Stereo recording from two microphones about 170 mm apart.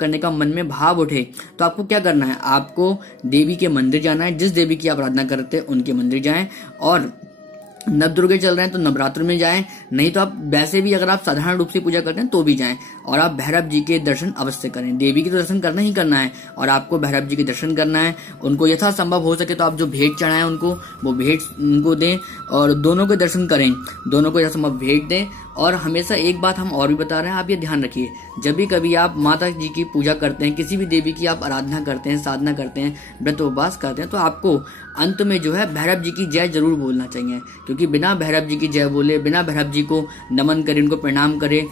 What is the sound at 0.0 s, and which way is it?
Speech, 15° left (ahead or behind).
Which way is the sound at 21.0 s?
15° left (ahead or behind).